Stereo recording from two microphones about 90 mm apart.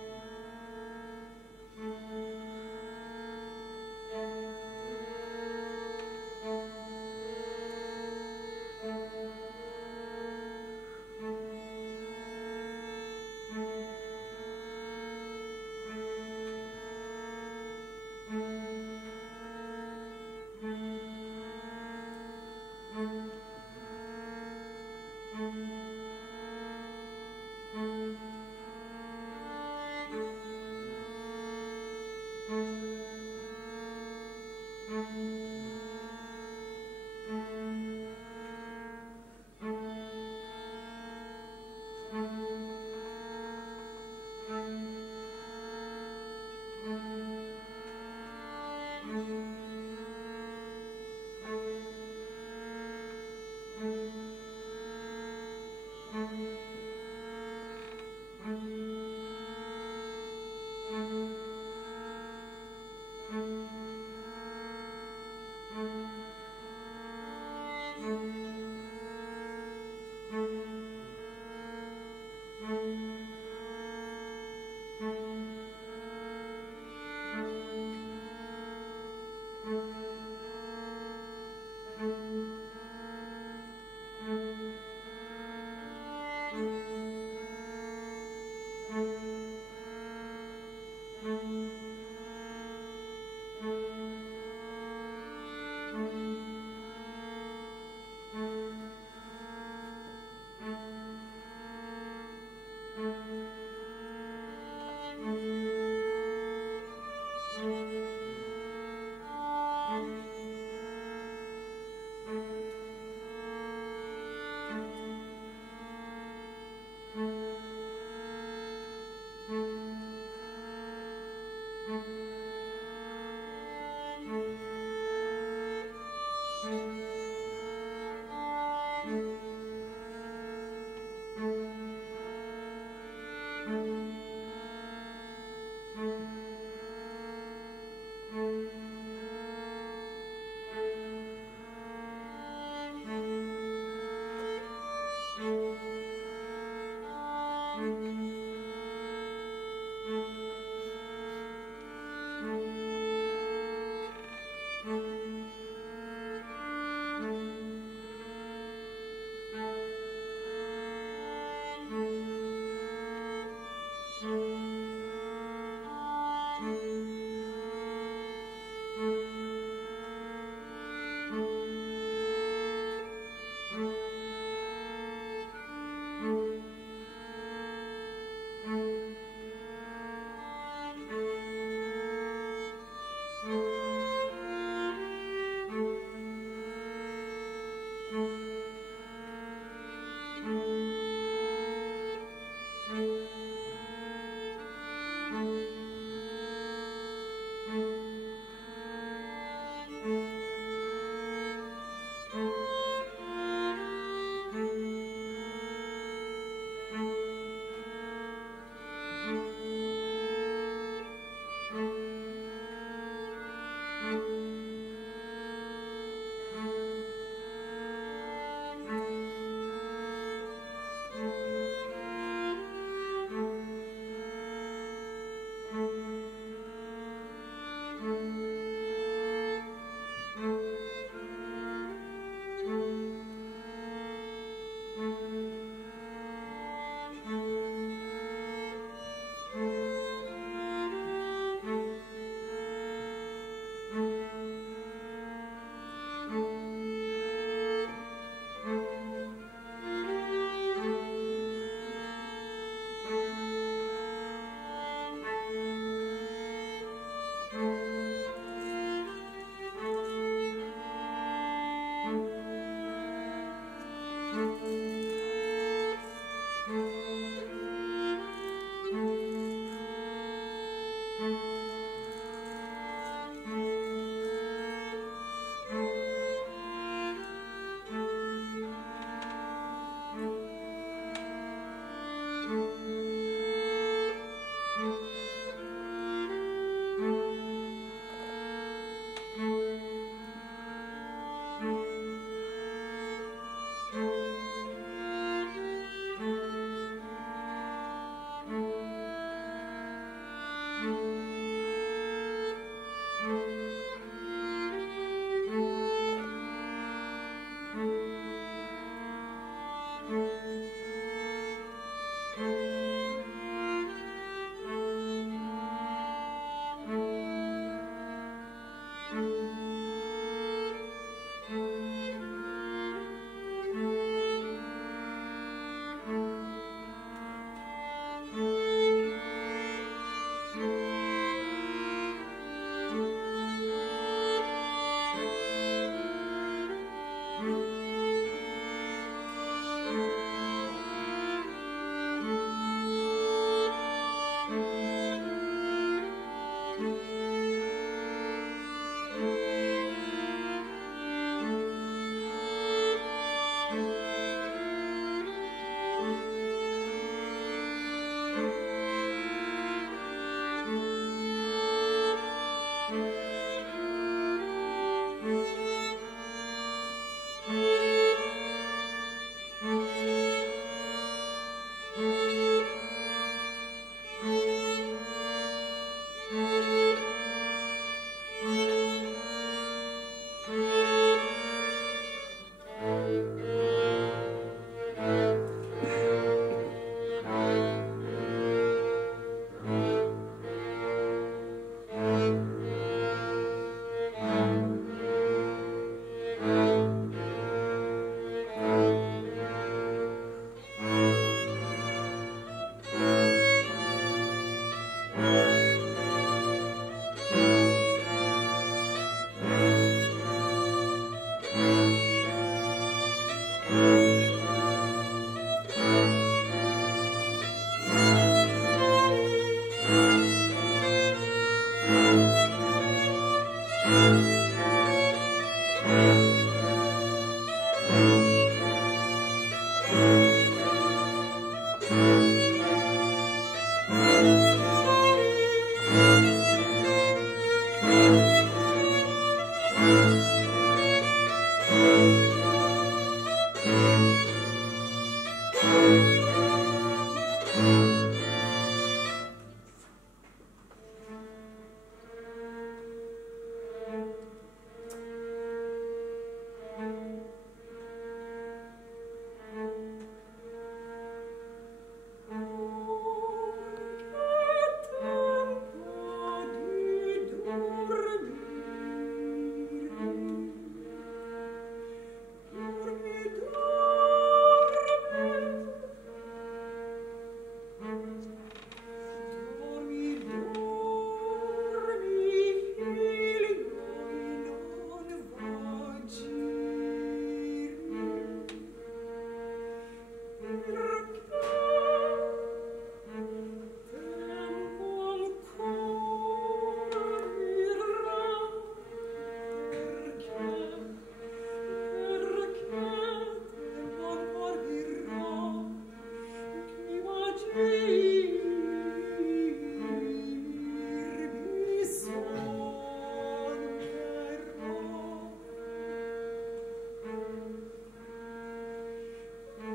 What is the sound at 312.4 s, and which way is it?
Music, 10° left (ahead or behind).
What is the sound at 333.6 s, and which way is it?
Music, 10° left (ahead or behind).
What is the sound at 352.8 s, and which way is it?
Music, 10° left (ahead or behind).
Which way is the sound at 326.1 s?
10° left (ahead or behind).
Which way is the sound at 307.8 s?
5° left (ahead or behind).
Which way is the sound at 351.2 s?
10° left (ahead or behind).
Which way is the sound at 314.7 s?
10° left (ahead or behind).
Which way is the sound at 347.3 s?
25° right (ahead or behind).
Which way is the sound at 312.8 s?
15° right (ahead or behind).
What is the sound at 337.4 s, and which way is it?
Music, 15° left (ahead or behind).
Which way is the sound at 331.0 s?
10° left (ahead or behind).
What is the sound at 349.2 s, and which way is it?
Violin, 10° left (ahead or behind).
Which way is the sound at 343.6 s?
10° left (ahead or behind).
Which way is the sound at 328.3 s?
10° left (ahead or behind).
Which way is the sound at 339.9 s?
10° left (ahead or behind).